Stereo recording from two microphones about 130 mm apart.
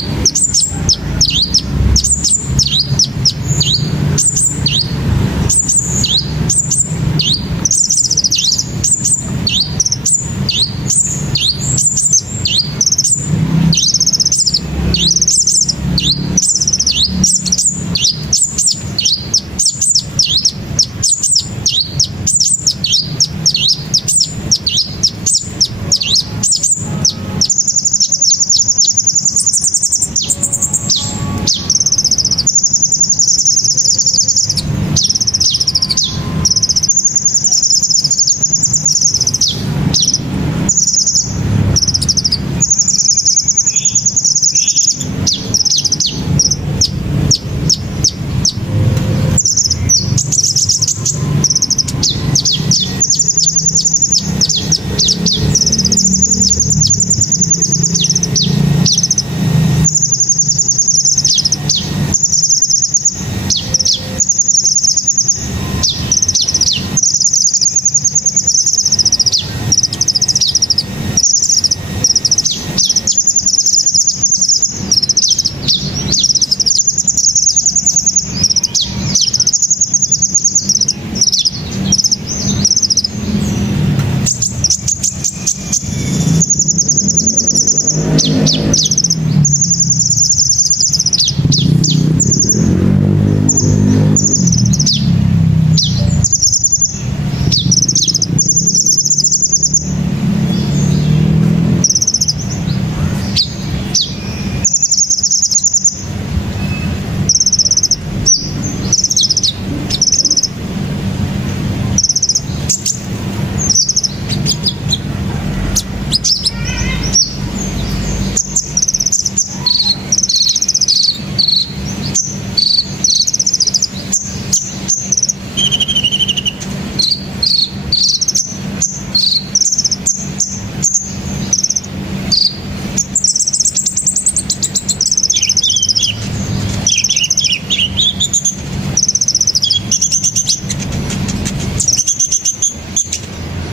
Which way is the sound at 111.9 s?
Centre (ahead or behind).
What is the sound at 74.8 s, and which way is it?
Bird vocalization, centre (ahead or behind).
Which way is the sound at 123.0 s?
Centre (ahead or behind).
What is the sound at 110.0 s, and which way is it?
Insect, centre (ahead or behind).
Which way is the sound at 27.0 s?
Centre (ahead or behind).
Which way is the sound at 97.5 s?
Centre (ahead or behind).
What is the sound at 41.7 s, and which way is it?
Insect, centre (ahead or behind).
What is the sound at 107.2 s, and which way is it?
Cricket, centre (ahead or behind).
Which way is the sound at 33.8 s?
Centre (ahead or behind).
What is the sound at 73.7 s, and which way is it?
Chirp, 30° left (ahead or behind).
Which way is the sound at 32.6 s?
5° left (ahead or behind).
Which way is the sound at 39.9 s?
Centre (ahead or behind).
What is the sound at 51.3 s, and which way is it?
Bird, centre (ahead or behind).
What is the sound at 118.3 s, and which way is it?
Cricket, centre (ahead or behind).